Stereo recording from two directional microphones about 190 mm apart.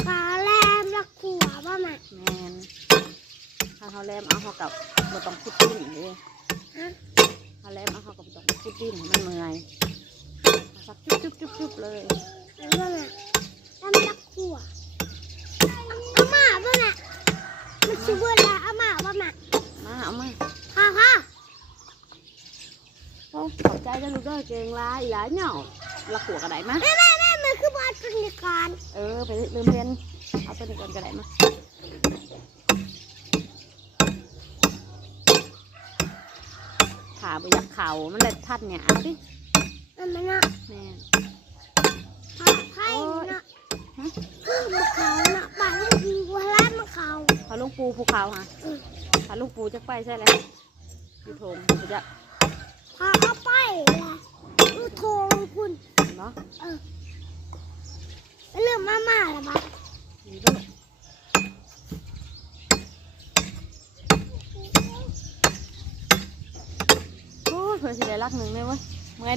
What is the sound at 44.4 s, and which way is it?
Crowing, 55° left (ahead or behind).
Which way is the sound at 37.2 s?
15° right (ahead or behind).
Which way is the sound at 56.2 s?
15° right (ahead or behind).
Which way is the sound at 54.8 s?
15° left (ahead or behind).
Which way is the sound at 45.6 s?
60° left (ahead or behind).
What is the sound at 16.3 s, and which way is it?
Children playing, 20° left (ahead or behind).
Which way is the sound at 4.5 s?
10° right (ahead or behind).